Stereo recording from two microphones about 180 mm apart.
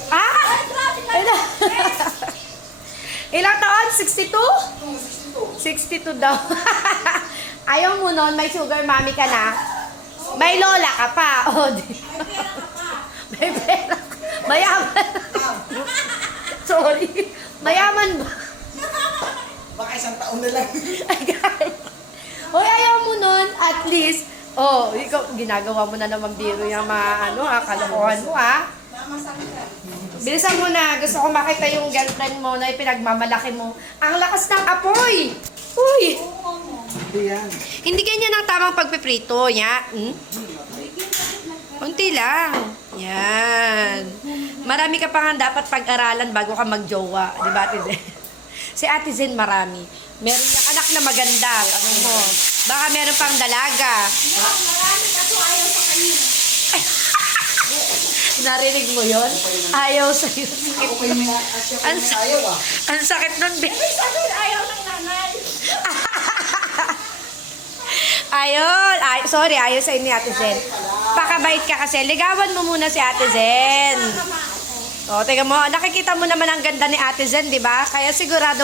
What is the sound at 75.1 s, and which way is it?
Speech, centre (ahead or behind).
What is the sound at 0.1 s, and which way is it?
Children playing, 10° left (ahead or behind).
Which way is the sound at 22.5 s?
20° left (ahead or behind).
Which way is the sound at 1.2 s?
20° left (ahead or behind).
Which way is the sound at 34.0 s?
15° left (ahead or behind).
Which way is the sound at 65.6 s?
15° left (ahead or behind).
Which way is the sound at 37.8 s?
Centre (ahead or behind).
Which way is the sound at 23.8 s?
15° left (ahead or behind).